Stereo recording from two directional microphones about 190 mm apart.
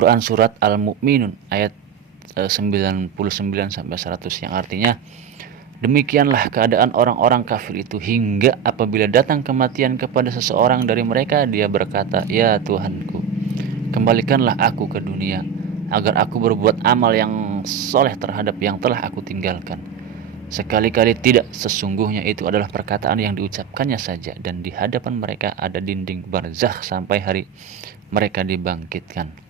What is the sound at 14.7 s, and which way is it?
Speech, 50° right (ahead or behind).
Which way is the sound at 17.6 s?
20° right (ahead or behind).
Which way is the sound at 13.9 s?
50° right (ahead or behind).